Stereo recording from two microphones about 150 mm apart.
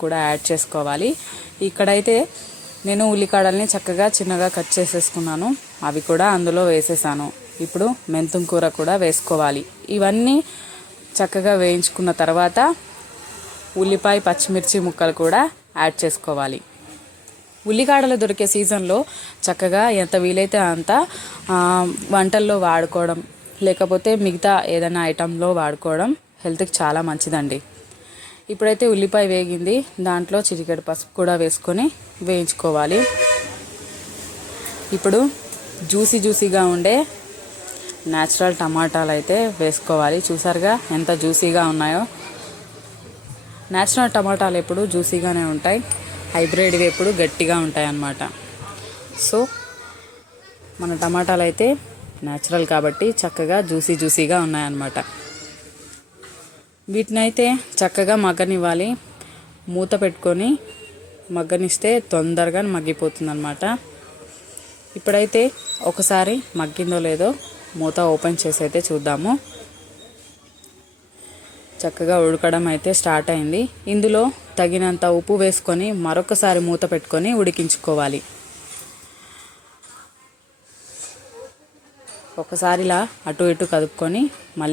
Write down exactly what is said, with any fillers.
కూడా యాడ్ చేసుకోవాలి. ఇక్కడైతే నేను ఉల్లికాడల్ని చక్కగా చిన్నగా కట్ చేసేసుకున్నాను, అవి కూడా అందులో వేసేసాను. ఇప్పుడు మెంతం కూర కూడా వేసుకోవాలి. ఇవన్నీ చక్కగా వేయించుకున్న తర్వాత ఉల్లిపాయ పచ్చిమిర్చి ముక్కలు కూడా యాడ్ చేసుకోవాలి. ఉల్లికాడలు దొరికే సీజన్లో చక్కగా ఎంత వీలైతే అంత వంటల్లో వాడుకోవడం, లేకపోతే మిగతా ఏదైనా ఐటెంలో వాడుకోవడం హెల్త్కి చాలా మంచిదండి. ఇప్పుడైతే ఉల్లిపాయ వేగింది, దాంట్లో చిటికెడు పసుపు కూడా వేసుకొని వేయించుకోవాలి. ఇప్పుడు జ్యూసీ జ్యూసీగా ఉండే న్యాచురల్ టమాటాలు అయితే వేసుకోవాలి. చూసారుగా ఎంత జ్యూసీగా ఉన్నాయో. న్యాచురల్ టమాటాలు ఎప్పుడు జ్యూసీగానే ఉంటాయి, హైబ్రిడ్వి ఎప్పుడు గట్టిగా ఉంటాయి అన్నమాట. సో మన టమాటాలు అయితే న్యాచురల్ కాబట్టి చక్కగా జ్యూసీ జ్యూసీగా ఉన్నాయన్నమాట. వీటినైతే చక్కగా మగ్గనివ్వాలి. మూత పెట్టుకొని మగ్గనిస్తే తొందరగా మగ్గిపోతుంది అన్నమాట. ఇప్పుడైతే ఒకసారి మగ్గిందో లేదో మూత ఓపెన్ చేసి అయితే చూద్దాము. చక్కగా ఉడకడం అయితే స్టార్ట్ అయింది. ఇందులో తగినంత ఉప్పు వేసుకొని మరొకసారి మూత పెట్టుకొని ఉడికించుకోవాలి. ఒకసారి ఇలా అటు ఇటు కదుపుకొని మళ్ళీ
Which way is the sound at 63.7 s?
5° left (ahead or behind).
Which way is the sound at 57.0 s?
10° left (ahead or behind).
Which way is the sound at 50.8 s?
10° left (ahead or behind).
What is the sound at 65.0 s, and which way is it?
A woman's voice, 10° left (ahead or behind).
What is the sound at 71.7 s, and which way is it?
A woman's voice, 10° left (ahead or behind).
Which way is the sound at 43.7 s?
5° left (ahead or behind).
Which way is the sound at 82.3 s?
10° left (ahead or behind).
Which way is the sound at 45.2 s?
20° left (ahead or behind).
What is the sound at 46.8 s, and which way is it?
Speech, 15° left (ahead or behind).